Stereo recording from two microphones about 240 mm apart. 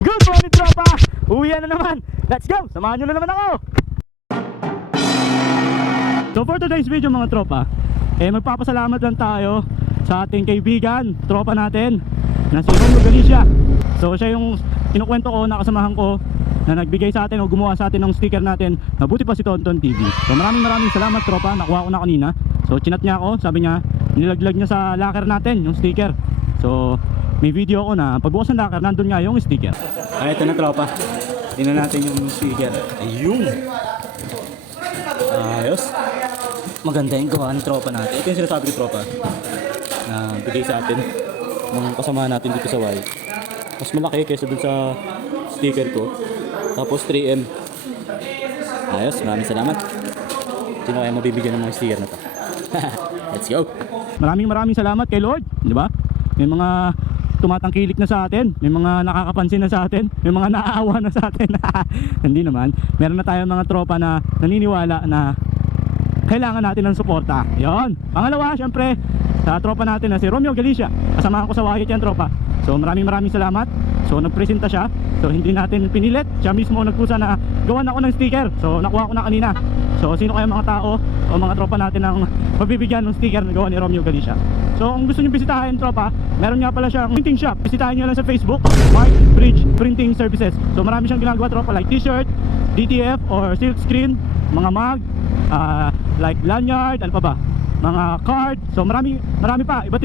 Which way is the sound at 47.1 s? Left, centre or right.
Right.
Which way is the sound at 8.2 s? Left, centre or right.
Centre.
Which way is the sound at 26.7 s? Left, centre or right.
Left.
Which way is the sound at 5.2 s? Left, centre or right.
Centre.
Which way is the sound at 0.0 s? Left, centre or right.
Centre.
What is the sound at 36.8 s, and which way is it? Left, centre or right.
Speech, centre.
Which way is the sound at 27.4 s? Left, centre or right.
Centre.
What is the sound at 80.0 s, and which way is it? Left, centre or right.
Speech, centre.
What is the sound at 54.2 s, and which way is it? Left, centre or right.
Speech, centre.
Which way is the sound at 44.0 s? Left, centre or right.
Centre.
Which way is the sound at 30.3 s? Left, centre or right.
Centre.